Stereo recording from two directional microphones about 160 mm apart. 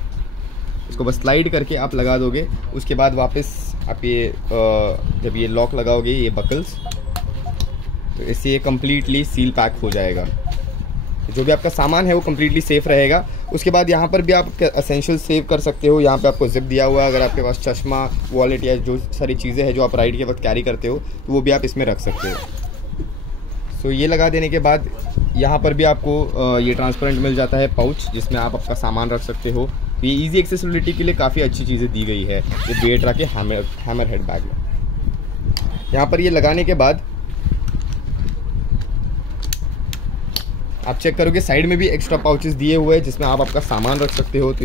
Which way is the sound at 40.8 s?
55° left (ahead or behind).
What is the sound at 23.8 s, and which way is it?
Speech, 50° left (ahead or behind).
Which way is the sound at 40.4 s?
30° left (ahead or behind).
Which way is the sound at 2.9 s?
50° left (ahead or behind).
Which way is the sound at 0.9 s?
30° left (ahead or behind).